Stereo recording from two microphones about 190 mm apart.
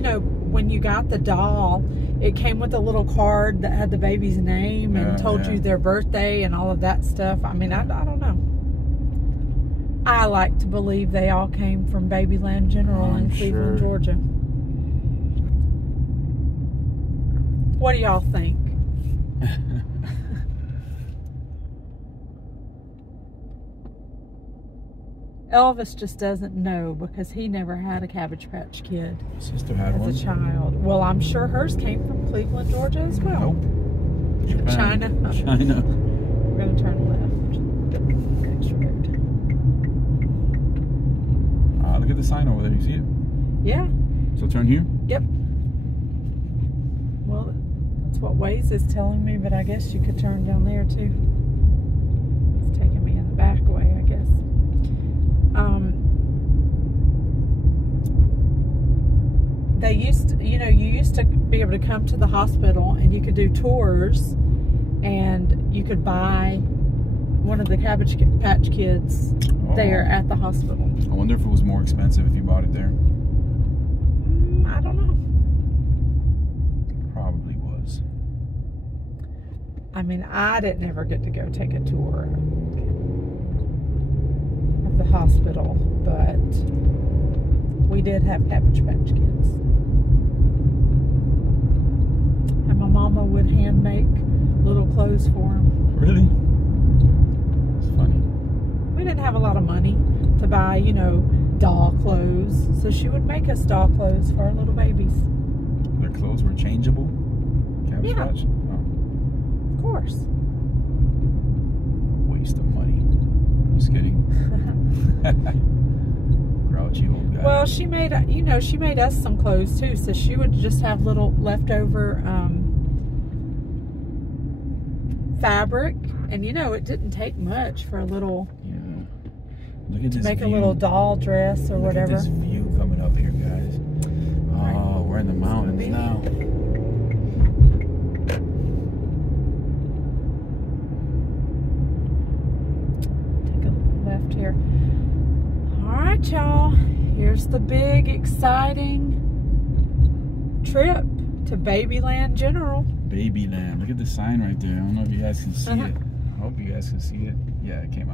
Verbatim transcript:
You know, when you got the doll, it came with a little card that had the baby's name and uh, told yeah. you their birthday and all of that stuff. I mean, I, I don't know. I like to believe they all came from Babyland General I'm in Cleveland, sure. Georgia. What do y'all think? Elvis just doesn't know because he never had a Cabbage Patch Kid Sister had as one. a child. Well, I'm sure hers came from Cleveland, Georgia as well. Nope. Japan. China. China. We're going to turn left. Next road. Uh, look at the sign over there. You see it? Yeah. So turn here? Yep. Well, that's what Waze is telling me, but I guess you could turn down there too. It's taking me in the back way, I guess. Um, they used to, you know, you used to be able to come to the hospital and you could do tours and you could buy one of the Cabbage Patch Kids oh. there at the hospital. I wonder if it was more expensive if you bought it there. Mm, I don't know. Probably was. I mean, I didn't ever get to go take a tour the hospital, but we did have Cabbage Patch Kids. And my mama would hand make little clothes for them. Really? It's funny. We didn't have a lot of money to buy, you know, doll clothes, so she would make us doll clothes for our little babies. Their clothes were changeable? Cabbage yeah. Patch? Oh. Of course. Waste of money. Just kidding. Grouchy old guy. Well, she made, you know, she made us some clothes too, so she would just have little leftover um, fabric, and you know, it didn't take much for a little, yeah. Look at this to make view. a little doll dress or Look whatever. Look at this view coming up here, guys. Oh, right. We're in the mountains now. Here. All right, y'all. Here's the big, exciting trip to Babyland General. Babyland. Look at the sign right there. I don't know if you guys can see uh-huh. it. I hope you guys can see it. Yeah, it came out.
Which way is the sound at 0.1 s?
25° right (ahead or behind).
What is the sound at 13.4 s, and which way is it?
Music, 20° left (ahead or behind).